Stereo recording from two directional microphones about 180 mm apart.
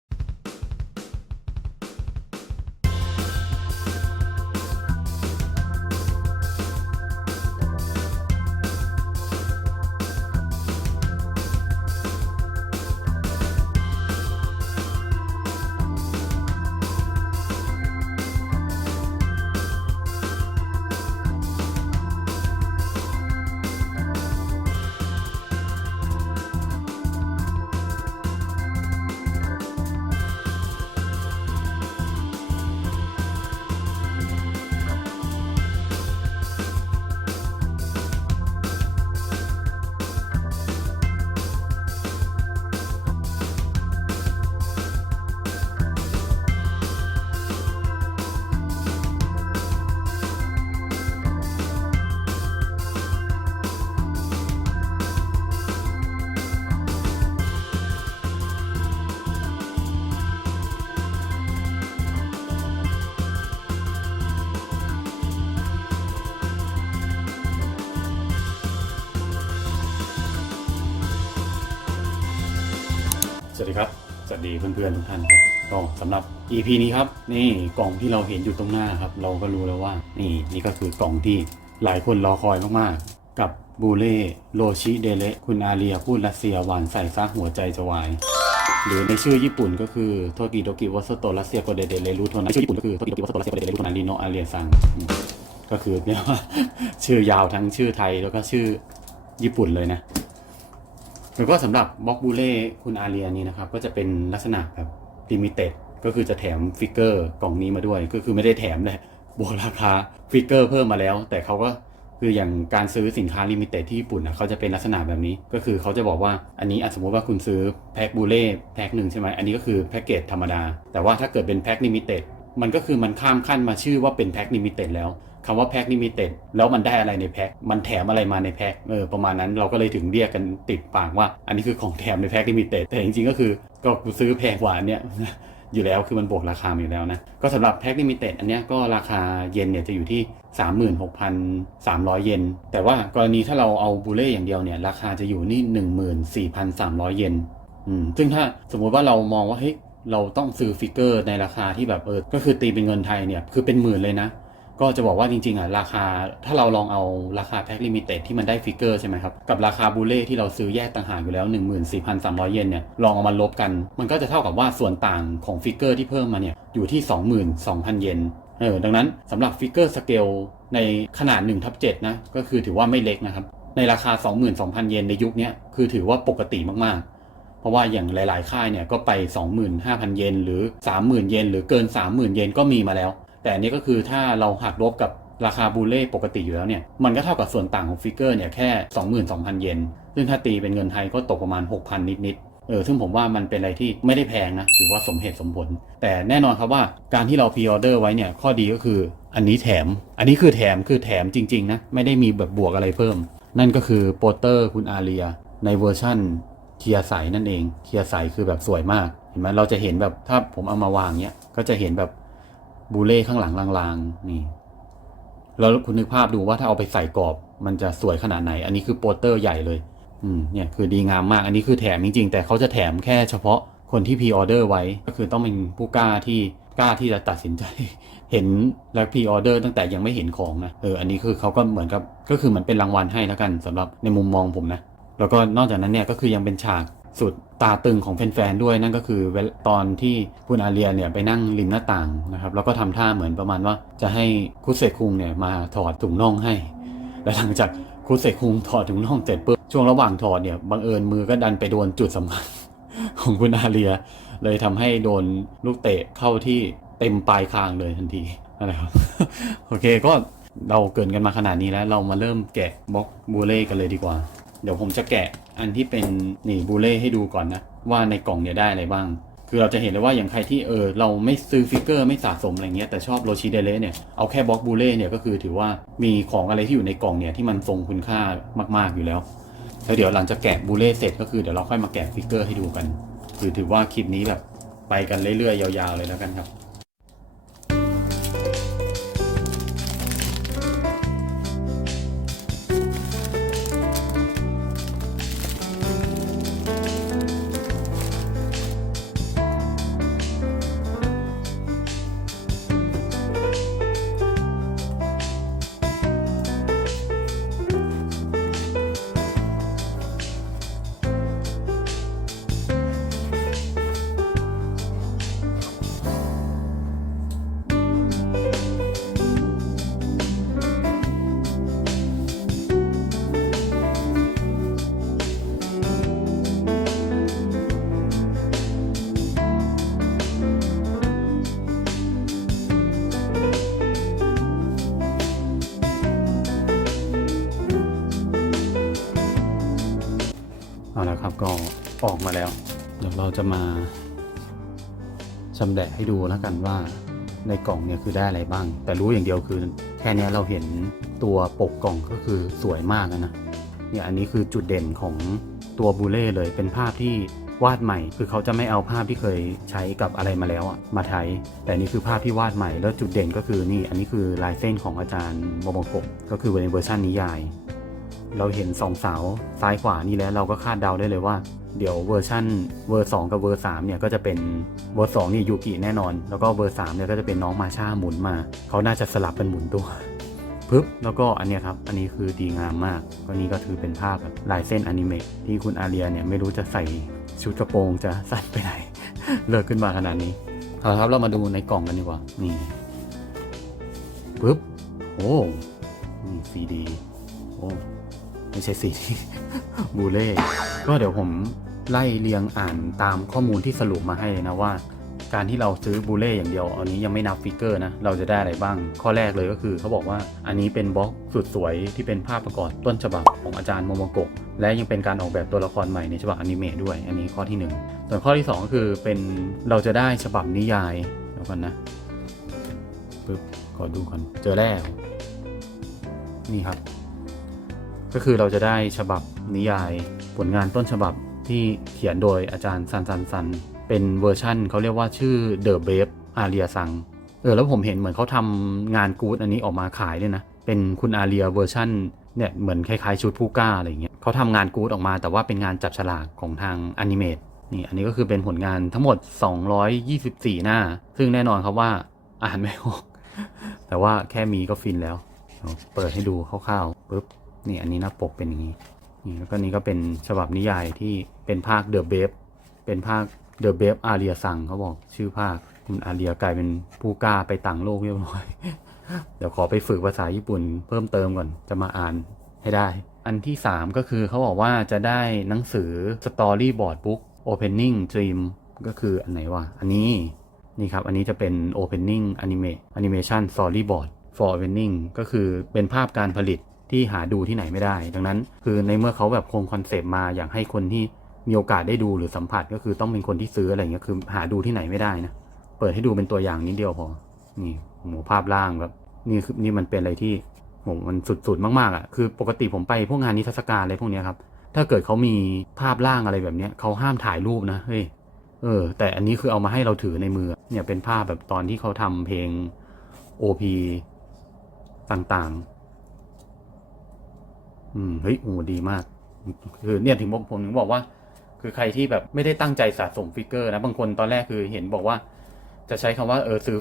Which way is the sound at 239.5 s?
30° right (ahead or behind).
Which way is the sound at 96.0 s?
35° right (ahead or behind).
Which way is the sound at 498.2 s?
10° left (ahead or behind).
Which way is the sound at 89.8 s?
40° right (ahead or behind).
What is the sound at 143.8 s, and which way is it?
Speech, 40° right (ahead or behind).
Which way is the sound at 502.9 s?
15° left (ahead or behind).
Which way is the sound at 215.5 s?
30° right (ahead or behind).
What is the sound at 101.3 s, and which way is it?
Speech, 55° right (ahead or behind).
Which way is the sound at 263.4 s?
45° right (ahead or behind).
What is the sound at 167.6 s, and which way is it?
Speech, 35° right (ahead or behind).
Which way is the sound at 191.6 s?
35° right (ahead or behind).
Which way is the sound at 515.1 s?
10° left (ahead or behind).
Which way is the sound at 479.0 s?
15° left (ahead or behind).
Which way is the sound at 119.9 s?
40° right (ahead or behind).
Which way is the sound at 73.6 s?
40° right (ahead or behind).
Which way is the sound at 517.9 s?
10° left (ahead or behind).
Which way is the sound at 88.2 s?
5° left (ahead or behind).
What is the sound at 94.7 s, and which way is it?
Speech, centre (ahead or behind).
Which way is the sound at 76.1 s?
40° right (ahead or behind).